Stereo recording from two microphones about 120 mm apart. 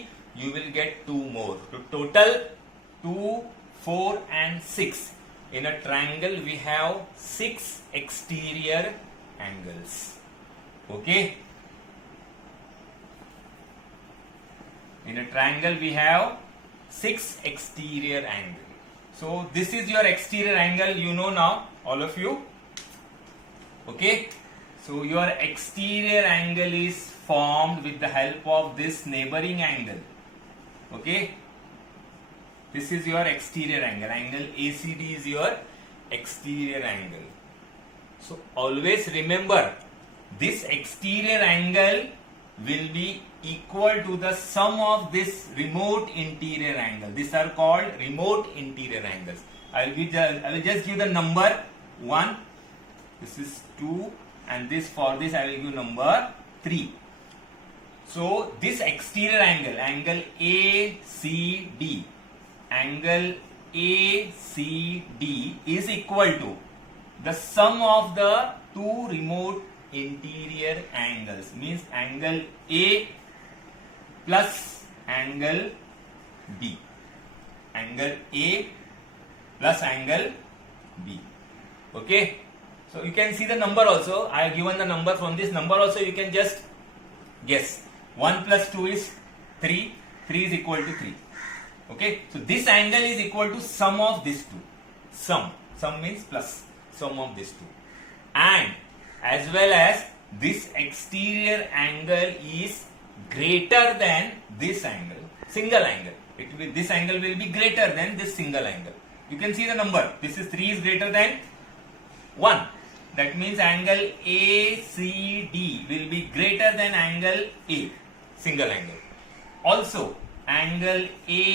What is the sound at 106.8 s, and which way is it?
Speech, 35° left (ahead or behind).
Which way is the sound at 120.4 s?
35° left (ahead or behind).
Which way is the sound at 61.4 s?
40° left (ahead or behind).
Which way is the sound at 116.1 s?
30° left (ahead or behind).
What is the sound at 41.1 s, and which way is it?
Speech, 35° left (ahead or behind).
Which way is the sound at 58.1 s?
40° left (ahead or behind).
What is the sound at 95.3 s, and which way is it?
A man's voice, 45° left (ahead or behind).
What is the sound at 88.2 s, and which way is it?
A man's voice, 40° left (ahead or behind).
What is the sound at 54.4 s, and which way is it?
Speech, 35° left (ahead or behind).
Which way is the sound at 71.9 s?
35° left (ahead or behind).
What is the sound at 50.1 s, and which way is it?
Speech, 35° left (ahead or behind).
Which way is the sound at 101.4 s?
35° left (ahead or behind).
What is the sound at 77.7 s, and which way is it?
Speech, 40° left (ahead or behind).